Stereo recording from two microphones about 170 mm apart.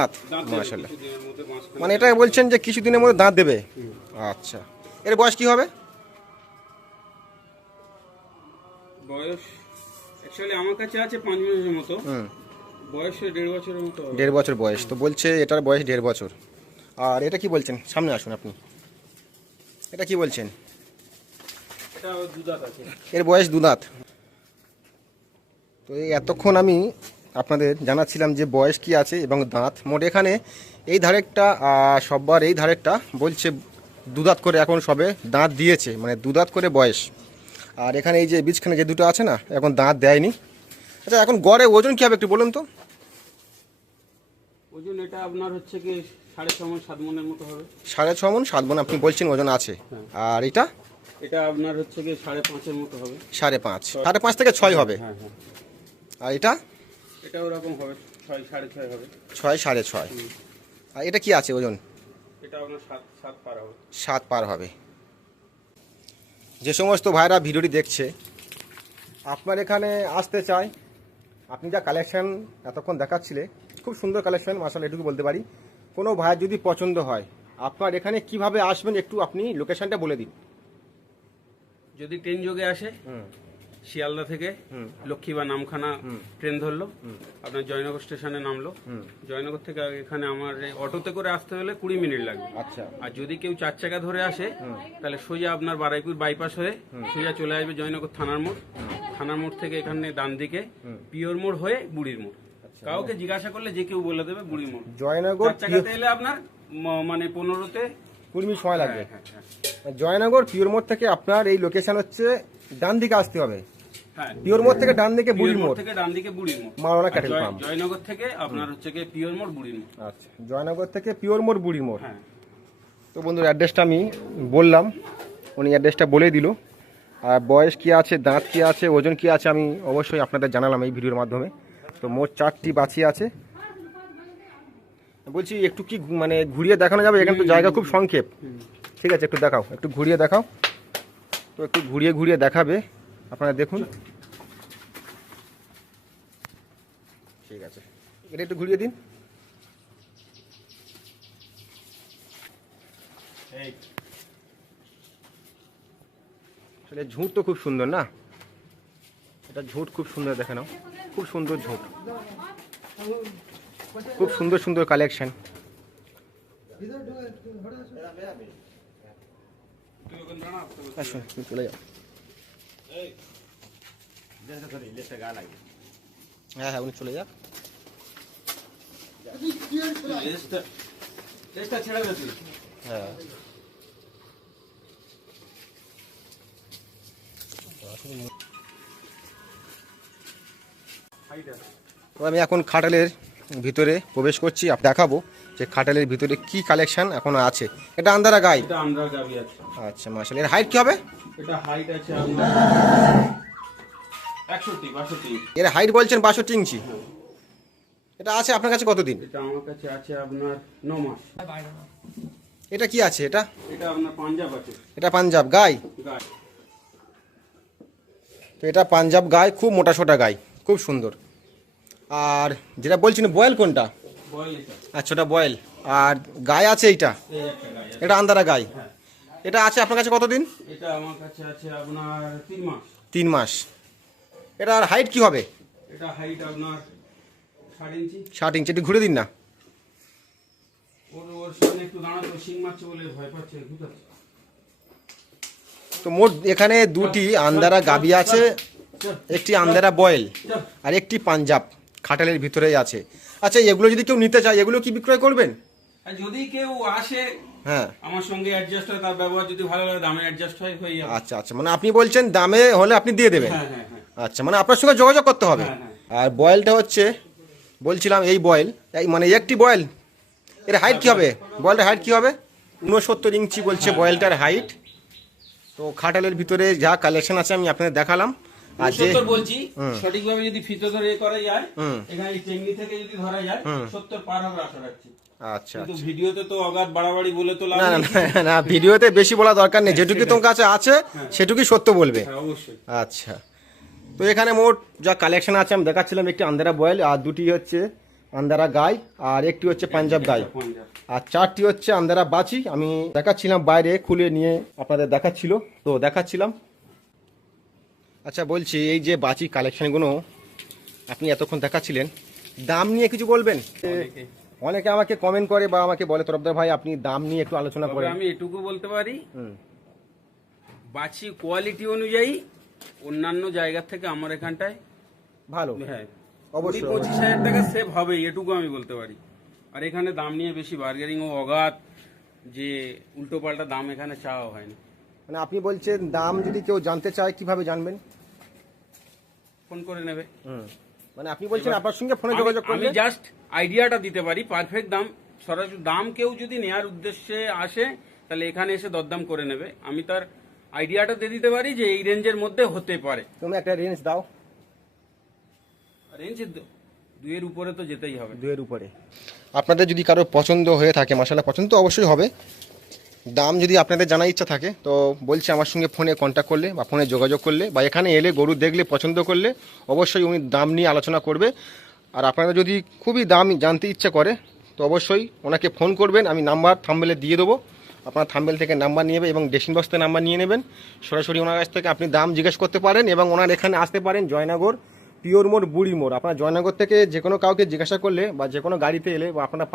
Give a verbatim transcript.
মাশাআল্লাহ। মানে এটা বলছেন যে কিছুদিনের মধ্যে দাঁত দেবে। আচ্ছা, এর বয়স কি হবে? বয়স অ্যাকচুয়ালি আমার কাছে আছে পাঁচ মাসের মতো, বয়স দেড় বছরের মতো। দেড় বছর বয়স, তো বলছে এটার বয়স দেড় বছর। আর এটা কি বলছেন? সামনে আসুন আপনি, এটা কি বলছেন? এটা দুধাত আছে, এর বয়স দুধাত। তো এতক্ষণ আমি আপনাদের জানাচ্ছিলাম যে বয়স কি আছে এবং দাঁত। মোট এখানে এই ধারেরটা সববার এই ধারেরটা বলছে দুধাত করে এখন সবে দাঁত দিয়েছে, মানে দুধাত করে বয়স। আর এখানে এই যে বীজখানে যে দুটো আছে না, এখন দাঁত দেয়নি। আচ্ছা, এখন গড়ে ওজন কী হবে একটু বলুন তো? ওজন এটা আপনার হচ্ছে কি সাড়ে ছ মন সাত মনের মতো হবে। সাড়ে ছ মন সাত মন আপনি বলছেন ওজন আছে। আর এটা এটা আপনার হচ্ছে কি সাড়ে পাঁচের মতো হবে। সাড়ে পাঁচ সাড়ে পাঁচ থেকে ছয় হবে। হ্যাঁ হ্যাঁ। আর এটা এটা ওরকম হবে, ছয় সাড়ে ছয় হবে। ছয় সাড়ে ছয়। আর এটা কি আছে ওজন? এটা আপনার সাত সাত পার হবে। সাত পার হবে। যে সমস্ত ভাইরা ভিডিওটি দেখছে আপনার এখানে আসতে চায়, আপনি যা কালেকশন এতক্ষণ দেখাচ্ছিলে খুব সুন্দর কালেকশন মাশাআল্লাহ, এটুকু বলতে পারি। কোনো ভাইয়ের যদি পছন্দ হয় আপনার এখানে কিভাবে আসবেন একটু আপনি লোকেশনটা বলে দিন। যদি ট্রেন যোগে আসে শিয়ালদা থেকে লক্ষ্মীবা নামখানা ট্রেন ধরলো, আপনার জয়নগর স্টেশনে নামলো, জয়নগর থেকে এখানে আমার অটোতে করে আসতে হলে কুড়ি মিনিট লাগবে। আচ্ছা। আর যদি কেউ চার চাকা ধরে আসে তাহলে সোজা আপনার বারাইপুর বাইপাস হয়ে সোজা চলে আসবে জয়নগর থানার মোড়, থানার মোড় থেকে এখানে ডান দিকে পিওর মোড় হয়ে বুড়ির মোড়। কাউকে জিজ্ঞাসা করলে যে কেউ বলে দেবে বুড়ির মোড়। জয়নগর চাকাতে এলে আপনার মানে পনেরোতে কুড়ি মিনিট সময় লাগবে। জয়নগর পিওর মোড় থেকে আপনার এই লোকেশন হচ্ছে ডান দিকে আসতে হবে। হ্যাঁ, পিওর মোড় থেকে ডান দিকে বুড়ির মোড়, থেকে ডান দিকে বুড়ির মোড়, মাওলানা ক্যাটেল ফার্ম। জয়নগর থেকে আপনার হচ্ছে কি পিওর মোড় বুড়ির মোড়। আচ্ছা, জয়নগর থেকে পিওর মোড় বুড়ির মোড়। হ্যাঁ। তো বন্ধুর অ্যাড্রেসটা আমি বললাম, উনি অ্যাড্রেসটা বলে দিল। আর বয়স কি আছে, দাঁত কি আছে, ওজন কি আছে আমি অবশ্যই আপনাদের জানালাম এই ভিডিওর মাধ্যমে। তো মোট চারটি বাছি আছে। বলছি একটু কি মানে ঘুরিয়ে দেখানো যাবে? এখানে তো জায়গা খুব সংক্ষেপ। ঠিক আছে, একটু দেখাও, একটু ঘুরিয়ে দেখাও। তো একটু ঘুরিয়ে ঘুরিয়ে দেখাবে, আপনারা দেখুন। ঠিক আছে, এটা একটু ঘুরিয়ে দিন। ঝুঁট তো খুব সুন্দর না, এটা ঝুঁট খুব সুন্দর, দেখে নাও, খুব সুন্দর ঝুঁট, খুব সুন্দর সুন্দর কালেকশন। চলে যাও। হ্যাঁ হ্যাঁ, উনি চলে যাক। হ্যাঁ, তো আমি এখন খাটালের ভিতরে প্রবেশ করছি, দেখাবো যে খাটালের ভিতরে কি কালেকশন এখন আছে। এটা আন্ধারা গাই। এটা আন্ধারা গাবি আছে। আচ্ছা মাশাআল্লাহ। এর হাইট কি হবে? এটা হাইট আছে আপনার একষট্টি বাষট্টি। এর হাইট বলছেন বাষট্টি ইঞ্চি। এটা আছে আপনার কাছে কতদিন? এটা আমার কাছে আছে আপনার নয় মাস। এটা কি আছে? এটা এটা আপনার পাঞ্জাব আছে। এটা পাঞ্জাব গাই? গাই। তো এটা পাঞ্জাব গাই, খুব মোটা সোটা গাই, খুব সুন্দর। আর যেটা বলছেন বয়েল কোনটা? বয়েল এটা। আচ্ছা ওটা বয়েল। আর গাই আছে এইটা? এটা আন্দারা গাই। এটা আছে আপনার কাছে কতদিন? এটা আমার কাছে আছে আপনার তিন মাস। তিন মাস। এটার হাইট কি হবে? এটা হাইট আপনার ষাট ইঞ্চি। ষাট ইঞ্চি। একটু ঘুরে দিন না। ওর ওর সামনে একটু দাঁড়াতো, সিং মারছে বলে ভয় পাচ্ছে, ঘুরাচ্ছে। তো মোট এখানে দুটি আন্দারা গাবি আছে, একটি আন্দারা বয়েল আর একটি পাঞ্জাব খাটালের ভিতরেই আছে। আচ্ছা এগুলো যদি কেউ নিতে চায় এগুলো কি বিক্রয় করবেন? যদি কেউ আসে হ্যাঁ আমার সঙ্গে অ্যাডজাস্ট হয়, তার ব্যবহার যদি ভালো লাগে দামে অ্যাডজাস্ট হয় হয়ে যাবে। আচ্ছা আচ্ছা, মানে আপনি বলছেন দামে হলে আপনি দিয়ে দেবেন? হ্যাঁ হ্যাঁ হ্যাঁ। আচ্ছা, মানে আপনার সঙ্গে যোগাযোগ করতে হবে। আর বয়েলটা হচ্ছে বলছিলাম এই বয়েল, এই মানে একটি বয়েল, এর হাইট কি হবে? বয়েলটার হাইট কি হবে? ঊনসত্তর ইঞ্চি বলছে বয়েলটার হাইট। তো খাটালের ভিতরে যা কালেকশন আছে আমি আপনাদের দেখালাম। আর যে বলছি সঠিকভাবে যদি ফিতে ধরে করা যায়, এখানে টেঙ্গি থেকে যদি ধরা যায় সত্তর পার হবে আশা রাখছি। আচ্ছা, কিন্তু ভিডিওতে তো অগাধ বাড়াবাড়ি বলে তো লাভ নেই। না না, ভিডিওতে বেশি বলা দরকার নেই, যেটুকু তোমার কাছে আছে সেটুকুই সত্য বলবে। হ্যাঁ অবশ্যই। আচ্ছা, তো এখানে মোট যা কালেকশন আছে আমি দেখাচ্ছিলাম, একটি আন্দারা বয়েল আর দুটি হচ্ছে আন্দারা গাই আর একটি হচ্ছে পাঞ্জাব গাই আর চারটি হচ্ছে আন্দারা বাছি। আমি দেখাচ্ছিলাম বাইরে খুলে নিয়ে আপনাদের দেখাচ্ছিল, তো দেখাচ্ছিলাম। আচ্ছা বলছি এই যে বাছি কালেকশনগুলো আপনি এতক্ষণ দেখাচ্ছিলেন, দাম নিয়ে কিছু বলবেন? অনেকে আমাকে কমেন্ট করে বা আমাকে বলে তরফদার ভাই আপনি দাম নিয়ে একটু আলোচনা করেন। আমি এটুকু বলতে পারি, বাছি কোয়ালিটি অনুযায়ী অন্যান্য জায়গা থেকে আমার এখানটায় ভালো। হ্যাঁ অবশ্যই পঁচিশ হাজার টাকা সেভ হবে, এটুকু আমি বলতে পারি। আর এখানে দাম নিয়ে বেশি বার্গেনিং ও অগাধ যে উল্টো পাল্টা দাম এখানে চাওয়া হয় না। মানে আপনি বলছেন দাম যদি কেউ জানতে চায় কিভাবে জানবেন? ফোন করে নেবে। হুম, মানে আপনি বলছেন আপনার সঙ্গে ফোনে যোগাযোগ করলে? আমি জাস্ট আইডিয়াটা দিতে পারি, পারফেক্ট দাম সরাসরি দাম কেউ যদি নেয়ার উদ্দেশ্যে আসে তাহলে এখানে এসে দরদাম করে নেবে। আমি তার আইডিয়াটা দিয়ে দিতে পারি যে এই রেঞ্জের মধ্যে হতে পারে। তুমি একটা রেঞ্জ দাও। রেঞ্জ দুইয়ের উপরে তো যেতেই হবে। দুইয়ের উপরে আপনাদের যদি কারো পছন্দ হয়ে থাকে, মাশাআল্লাহ পছন্দ তো অবশ্যই হবে, দাম যদি আপনাদের জানার ইচ্ছা থাকে তো বলছি আমার সঙ্গে ফোনে কন্ট্যাক্ট করলে বা ফোনে যোগাযোগ করলে বা এখানে এলে গরু দেখলে পছন্দ করলে অবশ্যই উনি দাম নিয়ে আলোচনা করবে। আর আপনাদের যদি খুবই দাম জানতে ইচ্ছা করে তো অবশ্যই ওনাকে ফোন করবেন, আমি নাম্বার থাম্বনেলে দিয়ে দেবো, আপনার থাম্বনেল থেকে নাম্বার নিয়ে নেবে এবং ডেসিং বক্সে নাম্বার নিয়ে নেবেন। সরাসরি ওনার কাছ থেকে আপনি দাম জিজ্ঞেস করতে পারেন এবং ওনার এখানে আসতে পারেন জয়নগর পিওর মোড় বুড়ি মোড়। আপনার জয়নগর থেকে যে কোনো কাউকে জিজ্ঞাসা করলে বা যে কোনো গাড়িতে এলে বা আপনার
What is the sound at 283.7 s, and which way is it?
A man's voice, 5° left (ahead or behind).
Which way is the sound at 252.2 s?
5° left (ahead or behind).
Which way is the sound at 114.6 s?
15° right (ahead or behind).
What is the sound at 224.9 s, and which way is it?
A man's voice, centre (ahead or behind).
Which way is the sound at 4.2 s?
Centre (ahead or behind).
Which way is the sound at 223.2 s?
25° right (ahead or behind).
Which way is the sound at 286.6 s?
30° left (ahead or behind).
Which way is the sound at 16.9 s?
15° left (ahead or behind).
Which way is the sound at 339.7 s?
10° left (ahead or behind).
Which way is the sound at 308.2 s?
5° right (ahead or behind).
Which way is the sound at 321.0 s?
Centre (ahead or behind).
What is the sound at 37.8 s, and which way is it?
Speech, 25° right (ahead or behind).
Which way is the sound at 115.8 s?
15° left (ahead or behind).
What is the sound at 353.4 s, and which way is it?
Speech, 15° right (ahead or behind).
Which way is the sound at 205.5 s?
5° right (ahead or behind).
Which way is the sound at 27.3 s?
10° left (ahead or behind).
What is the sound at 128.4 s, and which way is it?
Speech, 25° right (ahead or behind).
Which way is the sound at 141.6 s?
5° left (ahead or behind).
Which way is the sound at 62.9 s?
55° right (ahead or behind).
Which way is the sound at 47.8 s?
Centre (ahead or behind).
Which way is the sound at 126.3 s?
30° right (ahead or behind).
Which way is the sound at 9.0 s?
90° left.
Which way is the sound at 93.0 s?
Centre (ahead or behind).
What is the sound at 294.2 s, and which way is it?
A man's voice, centre (ahead or behind).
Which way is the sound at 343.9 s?
10° left (ahead or behind).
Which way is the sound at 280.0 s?
75° left (ahead or behind).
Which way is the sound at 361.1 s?
30° right (ahead or behind).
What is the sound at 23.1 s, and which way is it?
A man's voice, 10° right (ahead or behind).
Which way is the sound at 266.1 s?
25° right (ahead or behind).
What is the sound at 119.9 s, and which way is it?
Speech, 15° right (ahead or behind).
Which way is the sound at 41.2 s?
20° right (ahead or behind).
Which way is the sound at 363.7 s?
Centre (ahead or behind).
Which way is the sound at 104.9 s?
15° right (ahead or behind).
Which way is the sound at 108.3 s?
10° right (ahead or behind).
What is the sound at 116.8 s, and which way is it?
Speech, 15° right (ahead or behind).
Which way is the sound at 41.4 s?
Centre (ahead or behind).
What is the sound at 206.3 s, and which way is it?
A man's voice, 5° right (ahead or behind).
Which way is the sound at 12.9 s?
90° left.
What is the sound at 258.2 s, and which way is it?
Speech, 35° left (ahead or behind).